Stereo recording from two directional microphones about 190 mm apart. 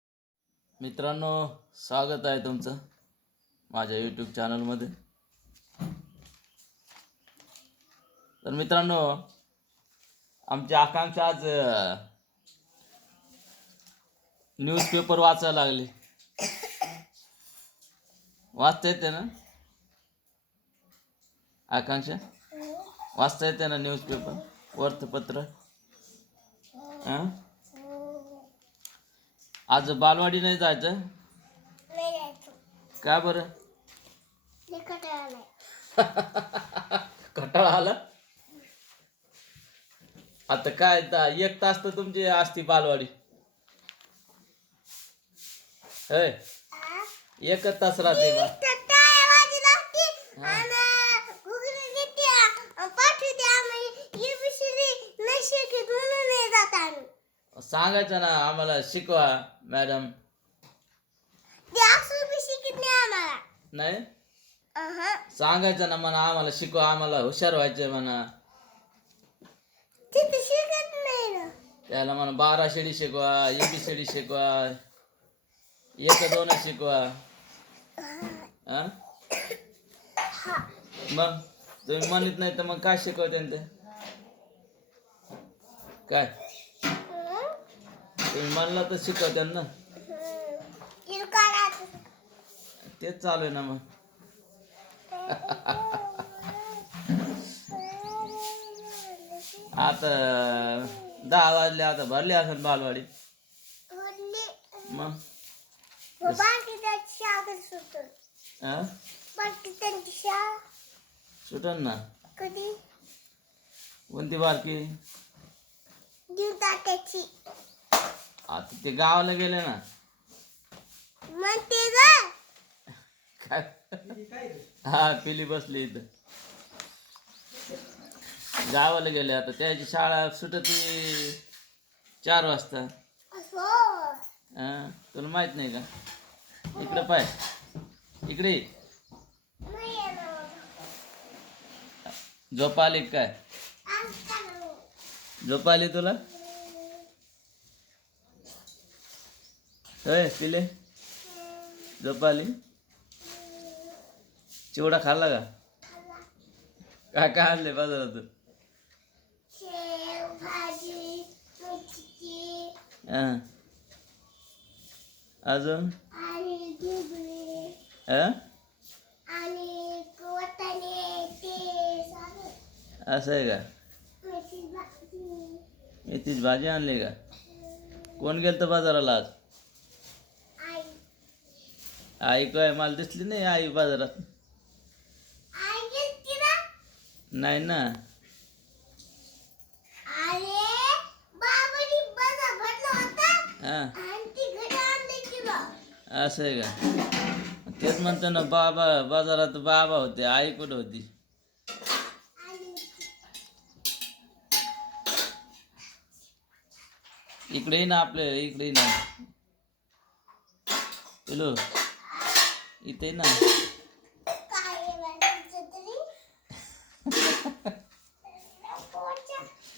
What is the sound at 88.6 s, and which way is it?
A man's voice, 25° right (ahead or behind).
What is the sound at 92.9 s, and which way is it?
Speech, 15° right (ahead or behind).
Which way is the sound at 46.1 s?
20° right (ahead or behind).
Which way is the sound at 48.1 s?
10° left (ahead or behind).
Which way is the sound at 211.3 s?
25° right (ahead or behind).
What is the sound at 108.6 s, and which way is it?
Speech, 20° right (ahead or behind).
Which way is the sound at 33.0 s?
20° right (ahead or behind).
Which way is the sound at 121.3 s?
10° left (ahead or behind).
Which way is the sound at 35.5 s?
25° right (ahead or behind).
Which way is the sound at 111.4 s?
20° right (ahead or behind).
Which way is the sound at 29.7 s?
20° right (ahead or behind).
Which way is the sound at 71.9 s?
20° right (ahead or behind).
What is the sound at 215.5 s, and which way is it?
Dishes, 30° left (ahead or behind).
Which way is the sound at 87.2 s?
15° left (ahead or behind).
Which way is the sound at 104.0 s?
15° left (ahead or behind).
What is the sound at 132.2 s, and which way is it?
Speech, 25° right (ahead or behind).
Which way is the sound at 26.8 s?
15° right (ahead or behind).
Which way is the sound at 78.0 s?
10° left (ahead or behind).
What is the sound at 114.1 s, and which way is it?
Speech, 20° right (ahead or behind).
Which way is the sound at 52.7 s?
5° left (ahead or behind).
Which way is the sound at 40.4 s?
20° right (ahead or behind).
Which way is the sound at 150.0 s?
20° right (ahead or behind).